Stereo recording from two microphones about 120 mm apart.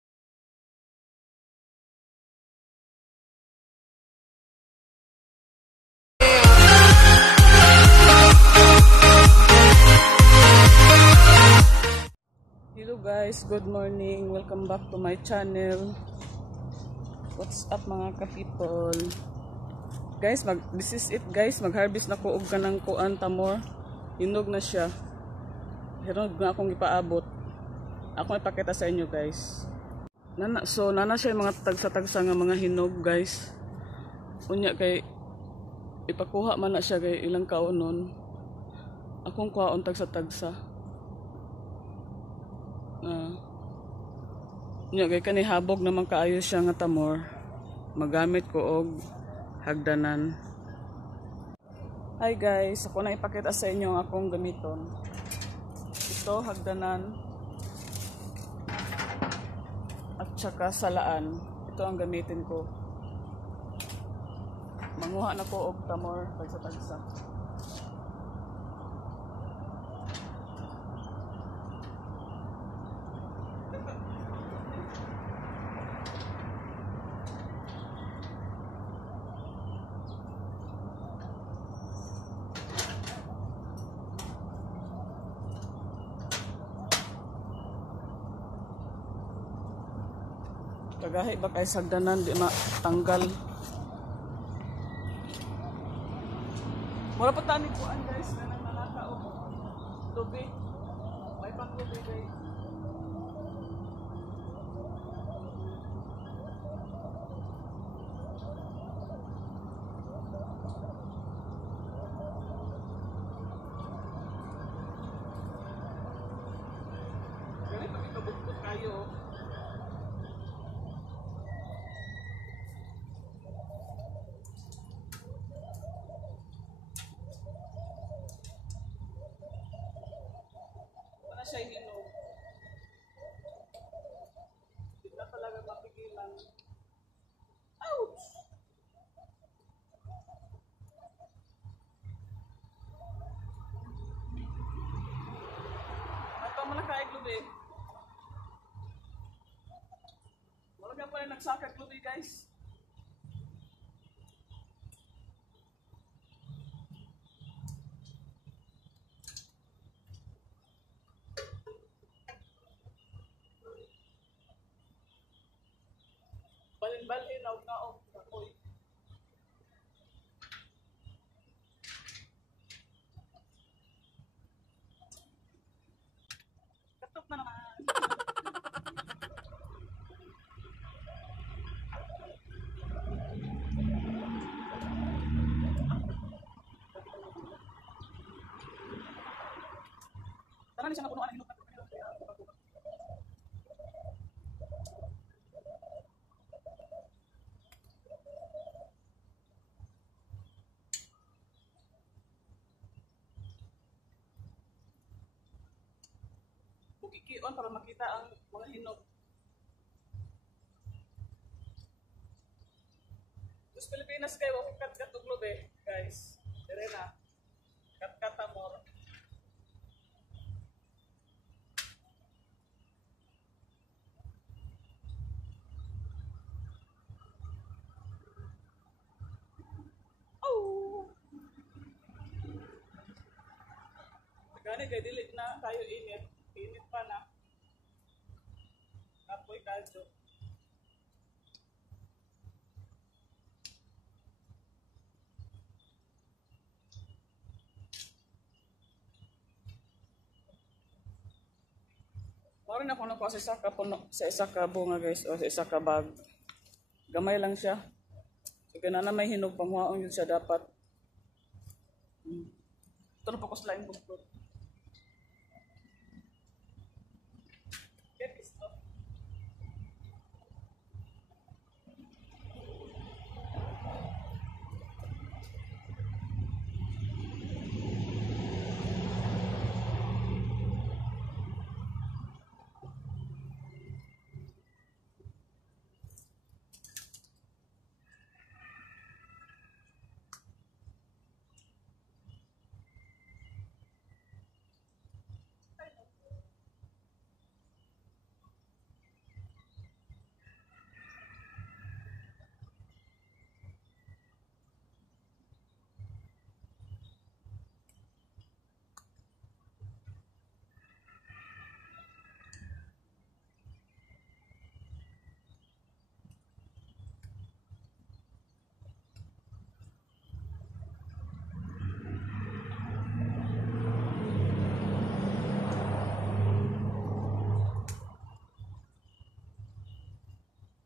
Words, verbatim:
Hello guys, good morning. Welcome back to my channel. What's up mga ka-people? Guys, mag this is it guys. Mag-harvest na ko og kanang kuan tamor. Hinog na siya. Hinog na akong ipaabot. Ako ipakita sa inyo guys. Nana, so nana siya mga tagsa-tagsa nga mga hinog guys. Unya kay ipakuha man na siya kay ilang kaunon. Akong kuhaon tagsa-tagsa. Uh, nya kay kani habog naman kaayo siya nga tamor, magamit ko og hagdanan. Hi guys, ako na ipakita sa inyo ang akong gamiton. Ito hagdanan at saka salaan. Ito ang gamitin ko. Manguha na ko og tamor tagsa-tagsa. Kagahi ba kay sagdanan di matanggal. Mura pa tani kuan guys kanang nalaka og tubig. May pang tubig kay Kani pa kabukot kayo. Siya hinog. Hindi na talaga mapigilan. Ouch! Ay pa mo na kaig lubi. Wala ka pala nagsakit lubi guys. Balin-balin, naog-naog, kakoy. Katok na naman. Tara na siya napunuan ang hinot na. Kikion para makita ang mga hinog. Sa Pilipinas kayo, wag kat-kat og lobe, guys. Dire na. Kat-kat amor. Oh. Gani kay dili na tayo init. Init pa na. Apoy kaldo. Maro na ako nakuha sa isa ka puno, sa isa ka bunga guys, o sa isa ka bag. Gamay lang siya. So kaya na may hinog pangwaon yun siya dapat. Hmm. Ito na po ko slime po.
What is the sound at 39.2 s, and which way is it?
Speech, 20° left (ahead or behind).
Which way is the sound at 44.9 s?
5° left (ahead or behind).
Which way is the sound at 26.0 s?
5° right (ahead or behind).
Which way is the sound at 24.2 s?
5° right (ahead or behind).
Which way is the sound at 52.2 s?
20° right (ahead or behind).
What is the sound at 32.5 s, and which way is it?
Speech, centre (ahead or behind).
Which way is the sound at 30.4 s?
10° left (ahead or behind).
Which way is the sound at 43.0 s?
20° left (ahead or behind).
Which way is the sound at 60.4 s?
10° right (ahead or behind).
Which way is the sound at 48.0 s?
5° left (ahead or behind).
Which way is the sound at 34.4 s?
20° left (ahead or behind).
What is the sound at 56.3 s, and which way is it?
Speech, 5° right (ahead or behind).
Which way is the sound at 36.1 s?
20° left (ahead or behind).